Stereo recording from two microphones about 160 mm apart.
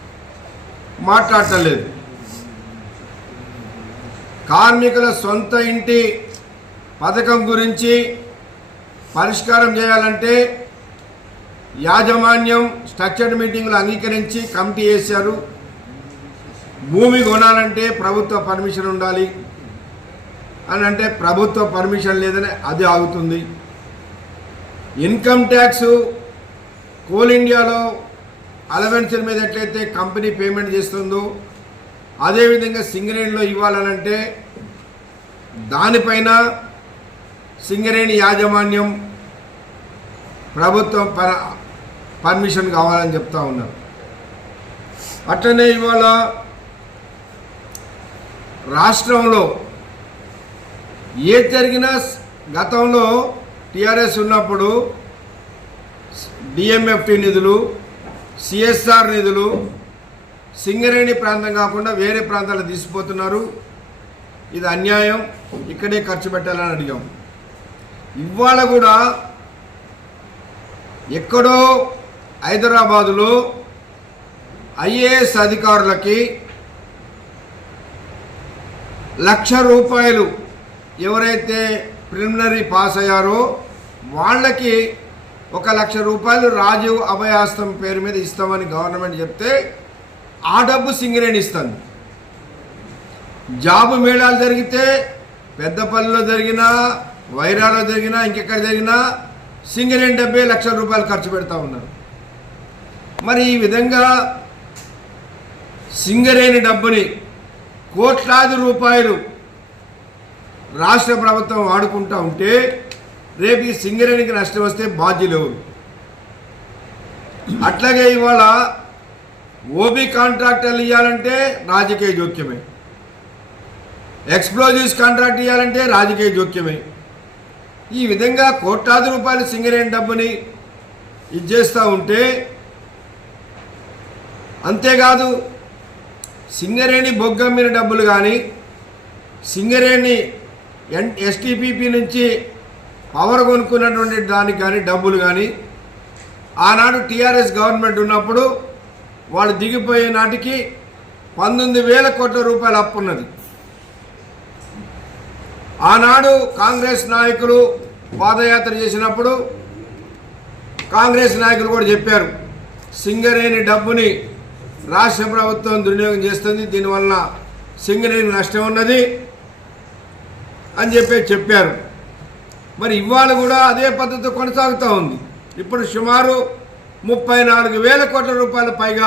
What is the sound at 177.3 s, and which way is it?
A man's voice, 10° left (ahead or behind).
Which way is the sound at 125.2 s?
35° left (ahead or behind).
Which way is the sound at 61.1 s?
10° left (ahead or behind).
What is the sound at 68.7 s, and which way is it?
A man's voice, 5° left (ahead or behind).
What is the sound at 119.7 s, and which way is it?
A man's voice, 10° left (ahead or behind).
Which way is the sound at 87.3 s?
5° left (ahead or behind).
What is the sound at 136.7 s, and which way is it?
A man's voice, 5° left (ahead or behind).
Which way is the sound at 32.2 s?
5° left (ahead or behind).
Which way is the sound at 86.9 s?
30° left (ahead or behind).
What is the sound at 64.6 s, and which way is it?
Speech, 5° left (ahead or behind).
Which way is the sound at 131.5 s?
10° left (ahead or behind).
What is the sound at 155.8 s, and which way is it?
A man's voice, 10° left (ahead or behind).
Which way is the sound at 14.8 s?
30° left (ahead or behind).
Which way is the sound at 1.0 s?
5° left (ahead or behind).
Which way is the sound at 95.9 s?
5° left (ahead or behind).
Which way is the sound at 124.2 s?
10° left (ahead or behind).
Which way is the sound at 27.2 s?
10° left (ahead or behind).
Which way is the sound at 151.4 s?
10° left (ahead or behind).